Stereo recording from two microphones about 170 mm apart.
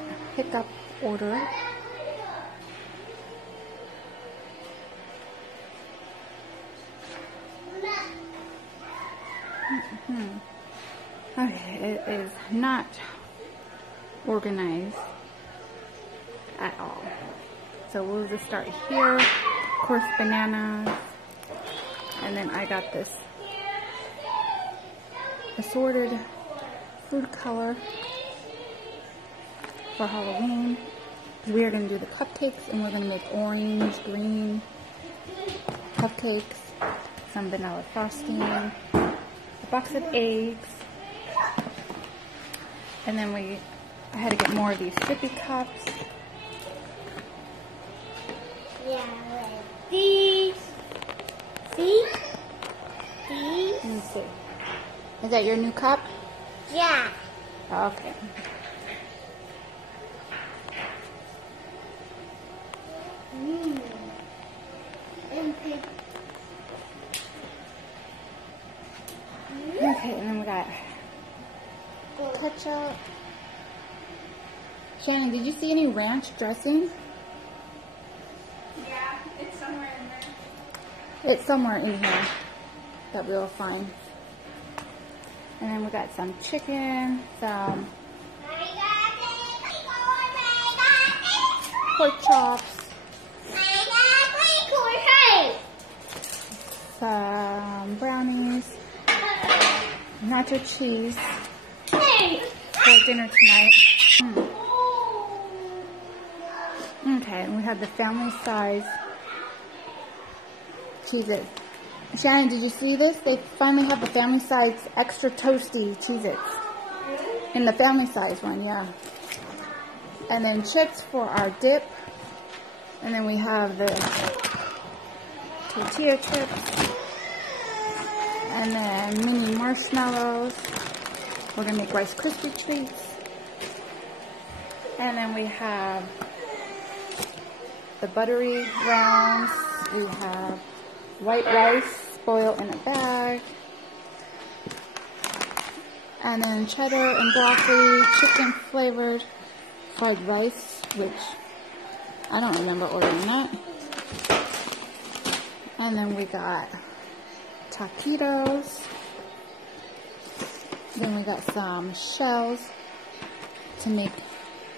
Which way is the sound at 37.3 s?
20° left (ahead or behind).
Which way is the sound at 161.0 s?
25° left (ahead or behind).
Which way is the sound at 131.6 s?
20° left (ahead or behind).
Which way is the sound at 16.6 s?
5° left (ahead or behind).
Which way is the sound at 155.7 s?
25° left (ahead or behind).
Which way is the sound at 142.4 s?
20° left (ahead or behind).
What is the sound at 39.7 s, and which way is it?
Speech, 10° left (ahead or behind).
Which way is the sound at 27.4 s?
15° left (ahead or behind).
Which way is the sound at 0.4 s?
20° right (ahead or behind).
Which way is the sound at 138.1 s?
20° left (ahead or behind).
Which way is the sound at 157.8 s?
20° left (ahead or behind).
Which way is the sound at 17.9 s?
10° left (ahead or behind).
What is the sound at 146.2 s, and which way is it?
A child's voice, 20° left (ahead or behind).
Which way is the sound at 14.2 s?
5° left (ahead or behind).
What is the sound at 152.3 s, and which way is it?
A child's voice, 25° left (ahead or behind).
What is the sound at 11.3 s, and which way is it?
A woman's voice, 10° left (ahead or behind).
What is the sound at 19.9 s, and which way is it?
A woman's voice, 10° left (ahead or behind).